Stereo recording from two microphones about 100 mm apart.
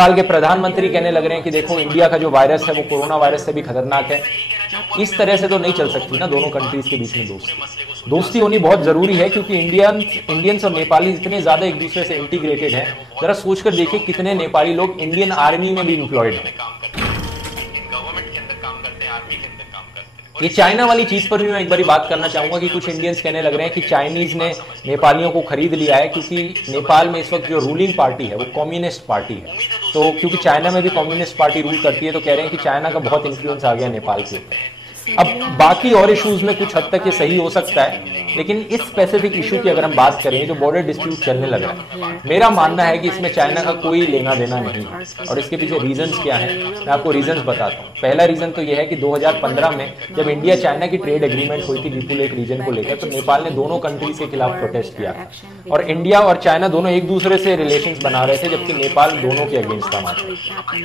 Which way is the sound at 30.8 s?
45° left (ahead or behind).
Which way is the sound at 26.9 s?
Centre (ahead or behind).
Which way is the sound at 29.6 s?
45° left (ahead or behind).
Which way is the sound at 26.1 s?
45° left (ahead or behind).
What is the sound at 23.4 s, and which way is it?
Speech, centre (ahead or behind).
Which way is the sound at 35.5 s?
Centre (ahead or behind).